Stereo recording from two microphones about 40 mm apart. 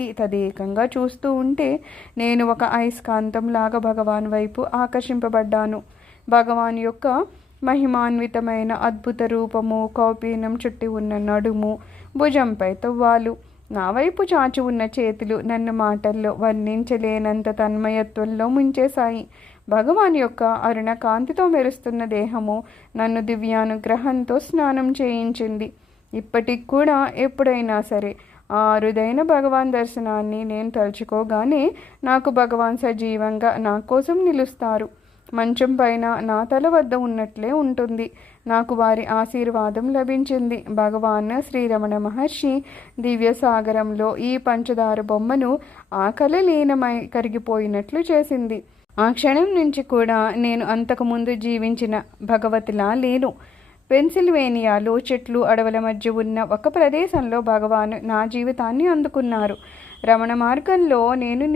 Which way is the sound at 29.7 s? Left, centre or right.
Left.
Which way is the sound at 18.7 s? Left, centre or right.
Left.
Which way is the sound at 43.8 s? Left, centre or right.
Left.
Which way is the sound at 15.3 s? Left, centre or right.
Left.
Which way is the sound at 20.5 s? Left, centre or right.
Left.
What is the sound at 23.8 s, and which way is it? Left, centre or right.
A woman's voice, left.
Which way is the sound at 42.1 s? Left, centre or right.
Left.